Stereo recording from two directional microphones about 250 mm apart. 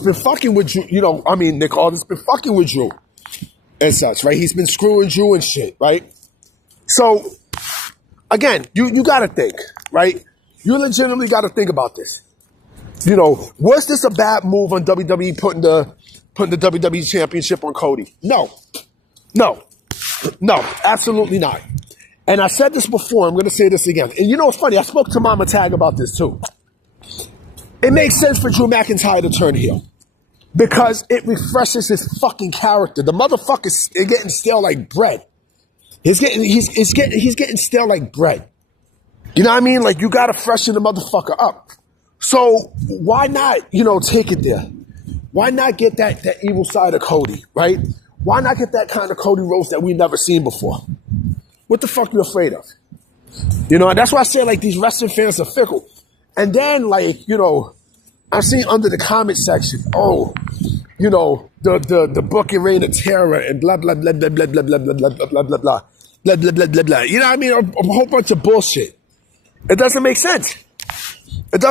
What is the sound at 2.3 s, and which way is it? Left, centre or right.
Speech, left.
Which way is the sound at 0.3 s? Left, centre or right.
Left.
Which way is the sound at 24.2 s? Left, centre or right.
Centre.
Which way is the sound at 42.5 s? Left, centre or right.
Left.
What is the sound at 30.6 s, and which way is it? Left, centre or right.
Speech, centre.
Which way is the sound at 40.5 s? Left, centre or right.
Centre.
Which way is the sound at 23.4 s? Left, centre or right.
Left.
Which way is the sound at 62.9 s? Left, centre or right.
Left.